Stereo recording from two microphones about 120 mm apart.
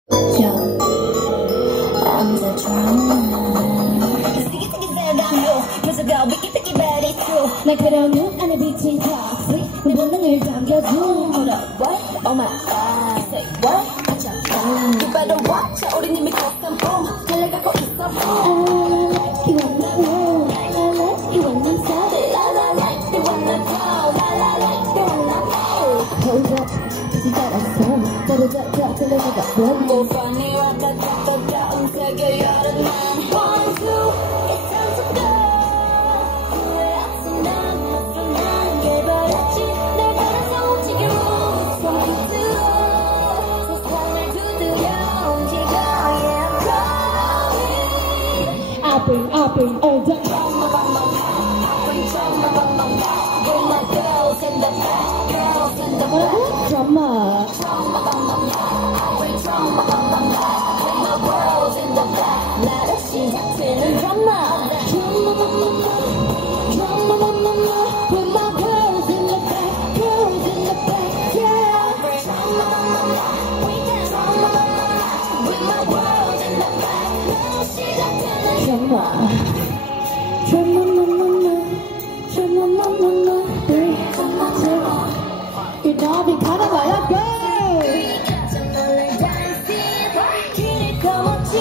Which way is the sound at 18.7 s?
50° right (ahead or behind).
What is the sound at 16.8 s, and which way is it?
Music, 40° right (ahead or behind).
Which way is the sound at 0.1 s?
40° right (ahead or behind).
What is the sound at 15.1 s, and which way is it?
Speech, 35° right (ahead or behind).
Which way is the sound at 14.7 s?
45° right (ahead or behind).